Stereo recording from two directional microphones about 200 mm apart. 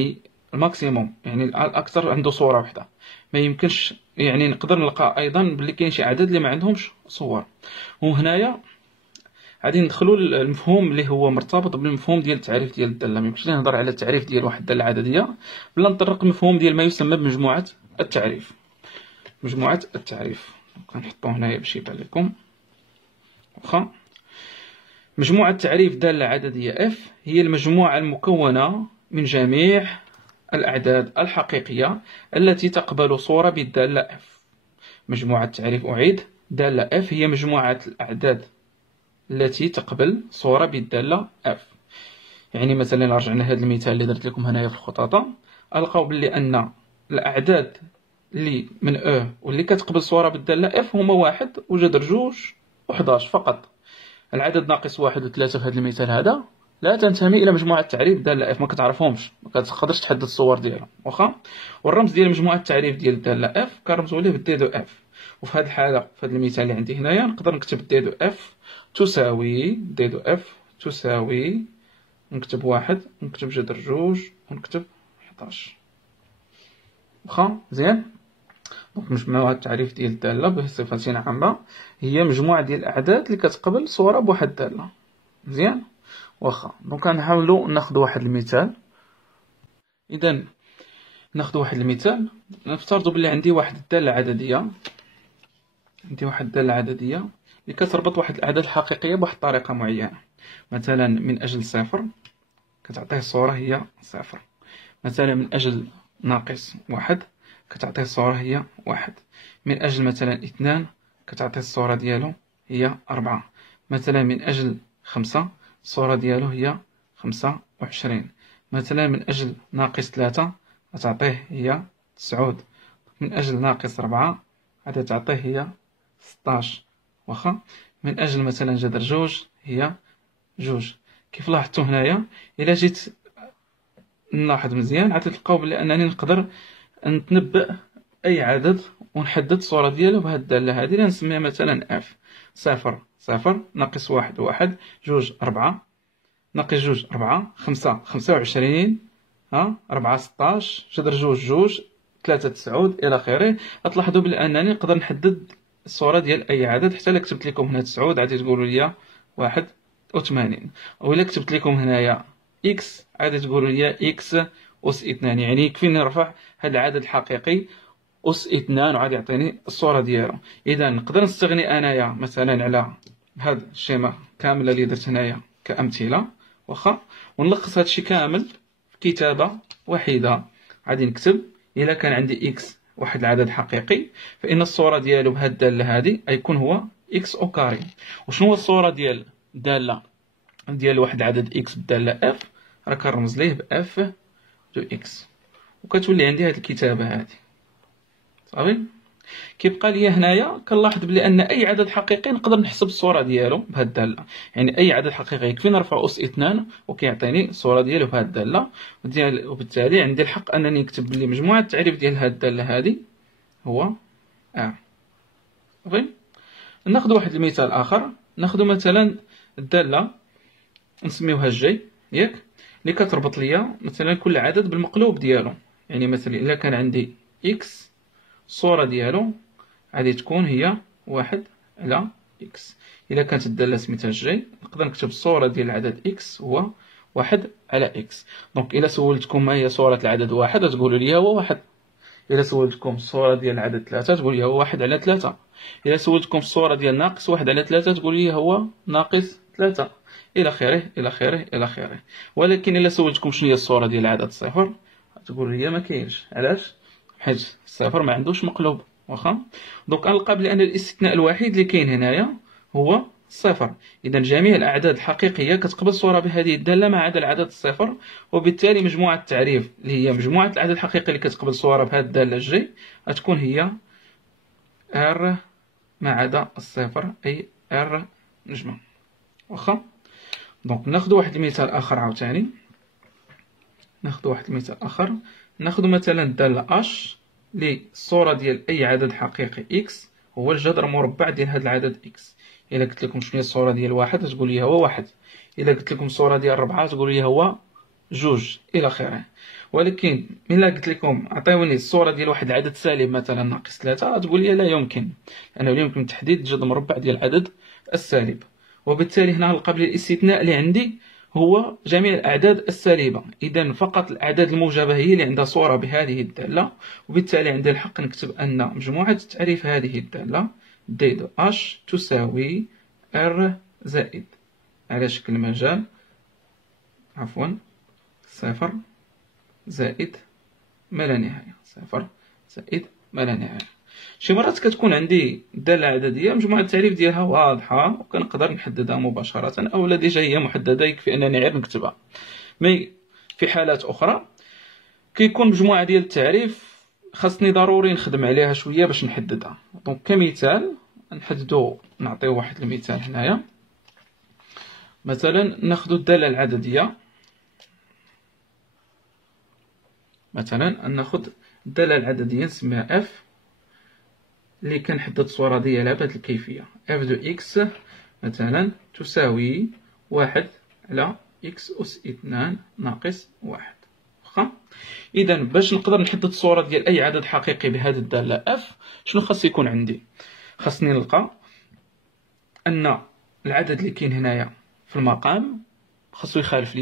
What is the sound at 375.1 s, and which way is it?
Speech, 30° right (ahead or behind).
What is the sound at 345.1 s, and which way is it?
Speech, 35° right (ahead or behind).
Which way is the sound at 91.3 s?
25° right (ahead or behind).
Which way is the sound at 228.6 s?
45° right (ahead or behind).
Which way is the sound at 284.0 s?
40° right (ahead or behind).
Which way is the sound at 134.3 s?
35° right (ahead or behind).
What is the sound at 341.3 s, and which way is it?
Speech, 30° right (ahead or behind).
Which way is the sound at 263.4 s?
40° right (ahead or behind).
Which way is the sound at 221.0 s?
35° right (ahead or behind).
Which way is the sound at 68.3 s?
30° right (ahead or behind).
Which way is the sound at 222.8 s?
40° right (ahead or behind).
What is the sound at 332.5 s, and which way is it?
A man's voice, 35° right (ahead or behind).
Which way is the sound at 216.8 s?
30° right (ahead or behind).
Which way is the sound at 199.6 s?
30° right (ahead or behind).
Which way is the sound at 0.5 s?
30° right (ahead or behind).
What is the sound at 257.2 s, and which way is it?
Speech, 35° right (ahead or behind).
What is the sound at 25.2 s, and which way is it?
Speech, 35° right (ahead or behind).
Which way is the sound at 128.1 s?
40° right (ahead or behind).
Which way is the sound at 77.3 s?
20° right (ahead or behind).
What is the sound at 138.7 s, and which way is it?
Speech, 30° right (ahead or behind).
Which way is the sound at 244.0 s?
30° right (ahead or behind).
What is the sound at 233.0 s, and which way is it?
Speech, 45° right (ahead or behind).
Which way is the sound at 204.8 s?
35° right (ahead or behind).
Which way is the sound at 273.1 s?
45° right (ahead or behind).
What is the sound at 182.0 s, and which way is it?
Speech, 50° right (ahead or behind).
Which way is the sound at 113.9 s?
40° right (ahead or behind).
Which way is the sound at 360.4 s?
45° right (ahead or behind).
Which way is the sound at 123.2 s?
35° right (ahead or behind).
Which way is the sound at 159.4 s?
35° right (ahead or behind).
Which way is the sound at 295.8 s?
40° right (ahead or behind).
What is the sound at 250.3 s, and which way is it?
Speech, 35° right (ahead or behind).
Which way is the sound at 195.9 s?
45° right (ahead or behind).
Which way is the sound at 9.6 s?
30° right (ahead or behind).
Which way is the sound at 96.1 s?
30° right (ahead or behind).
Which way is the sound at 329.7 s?
40° right (ahead or behind).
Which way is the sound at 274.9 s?
50° right (ahead or behind).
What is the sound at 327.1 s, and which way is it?
Speech, 45° right (ahead or behind).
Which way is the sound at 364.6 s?
55° right (ahead or behind).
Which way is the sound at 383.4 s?
50° right (ahead or behind).